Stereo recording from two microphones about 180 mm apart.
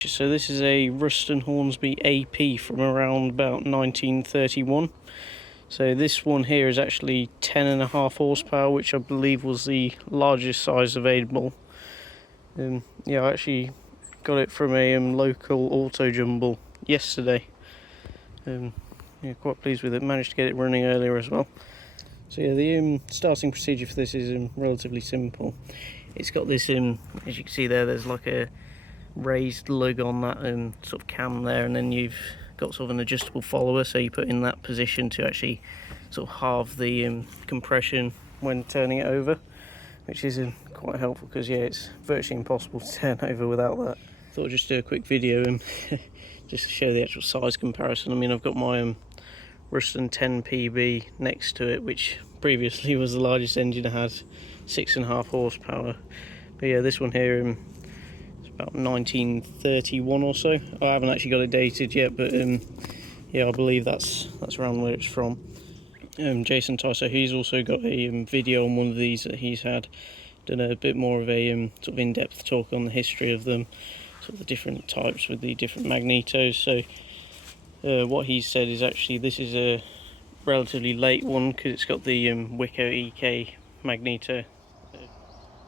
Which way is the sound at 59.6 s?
45° right (ahead or behind).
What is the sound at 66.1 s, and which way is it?
Speech, 60° right (ahead or behind).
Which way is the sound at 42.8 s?
15° right (ahead or behind).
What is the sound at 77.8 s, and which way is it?
Speech, 35° right (ahead or behind).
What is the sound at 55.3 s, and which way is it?
Speech, 15° right (ahead or behind).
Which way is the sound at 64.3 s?
30° right (ahead or behind).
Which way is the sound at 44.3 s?
60° right (ahead or behind).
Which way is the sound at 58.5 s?
20° right (ahead or behind).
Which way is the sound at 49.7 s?
15° right (ahead or behind).